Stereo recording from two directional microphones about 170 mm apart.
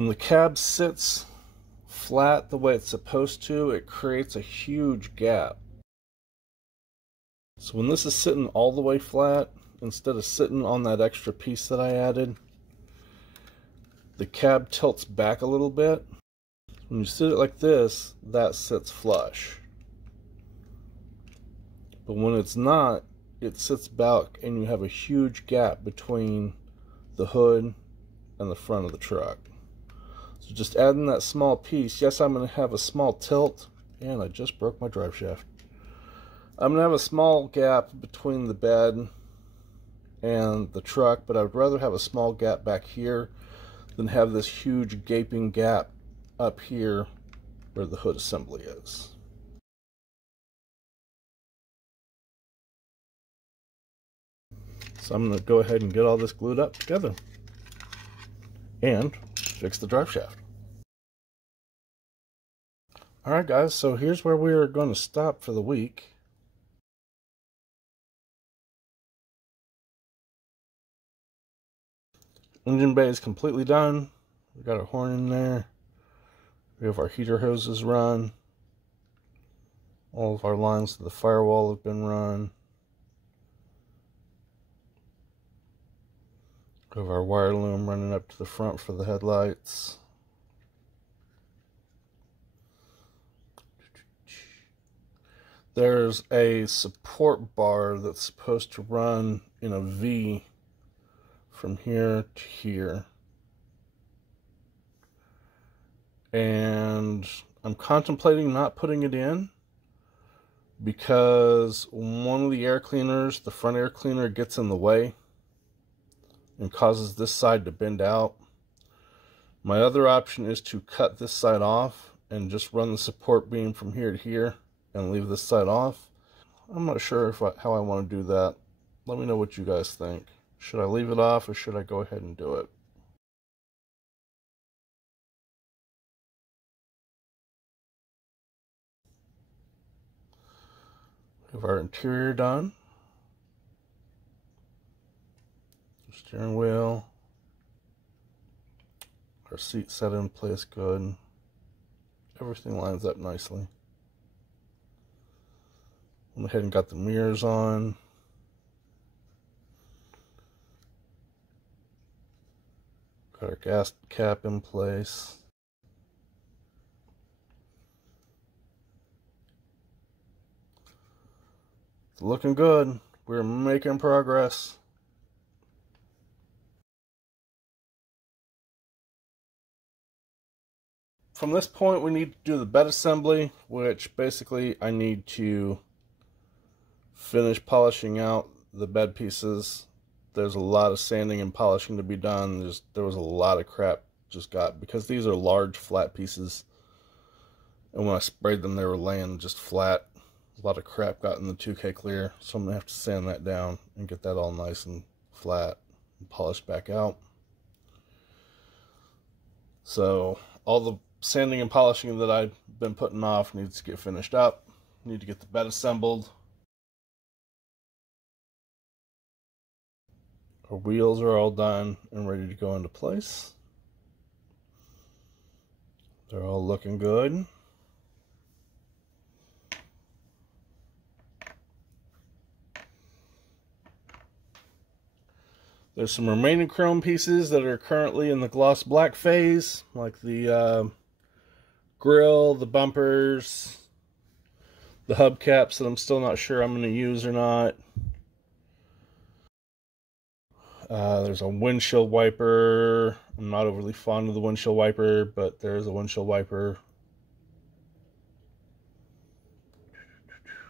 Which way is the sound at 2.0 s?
25° right (ahead or behind).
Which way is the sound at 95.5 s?
10° right (ahead or behind).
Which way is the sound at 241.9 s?
30° right (ahead or behind).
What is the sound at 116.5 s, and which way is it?
Speech, 15° right (ahead or behind).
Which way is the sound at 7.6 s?
30° right (ahead or behind).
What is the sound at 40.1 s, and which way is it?
Speech, 20° right (ahead or behind).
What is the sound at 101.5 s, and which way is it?
Speech, 20° right (ahead or behind).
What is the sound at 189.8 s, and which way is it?
Speech, 15° right (ahead or behind).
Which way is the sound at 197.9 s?
15° right (ahead or behind).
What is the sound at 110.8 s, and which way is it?
Speech, 15° right (ahead or behind).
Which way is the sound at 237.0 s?
5° right (ahead or behind).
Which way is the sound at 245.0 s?
10° right (ahead or behind).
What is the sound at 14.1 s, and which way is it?
Speech, 25° right (ahead or behind).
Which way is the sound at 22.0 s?
25° right (ahead or behind).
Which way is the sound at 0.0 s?
10° right (ahead or behind).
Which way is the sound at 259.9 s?
10° left (ahead or behind).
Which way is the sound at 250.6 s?
20° right (ahead or behind).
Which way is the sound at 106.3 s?
20° right (ahead or behind).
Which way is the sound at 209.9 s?
25° right (ahead or behind).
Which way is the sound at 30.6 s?
20° right (ahead or behind).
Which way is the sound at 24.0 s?
25° right (ahead or behind).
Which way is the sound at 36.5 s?
15° right (ahead or behind).